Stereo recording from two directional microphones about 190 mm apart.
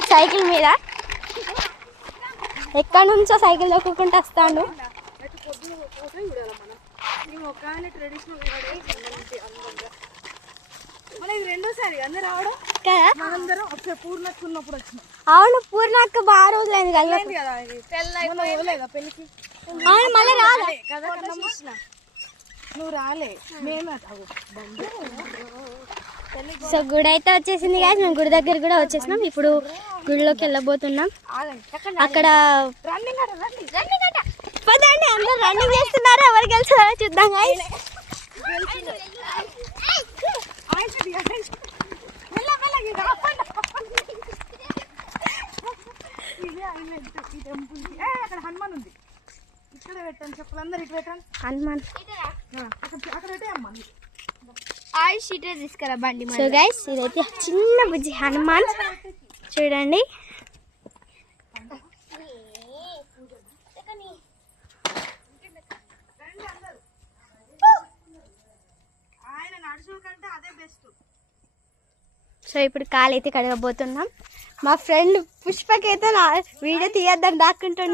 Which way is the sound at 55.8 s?
10° left (ahead or behind).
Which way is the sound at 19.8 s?
30° right (ahead or behind).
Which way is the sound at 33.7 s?
15° left (ahead or behind).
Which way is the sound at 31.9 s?
25° right (ahead or behind).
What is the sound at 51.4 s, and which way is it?
A child's voice, 15° right (ahead or behind).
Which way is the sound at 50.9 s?
70° left (ahead or behind).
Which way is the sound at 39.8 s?
20° left (ahead or behind).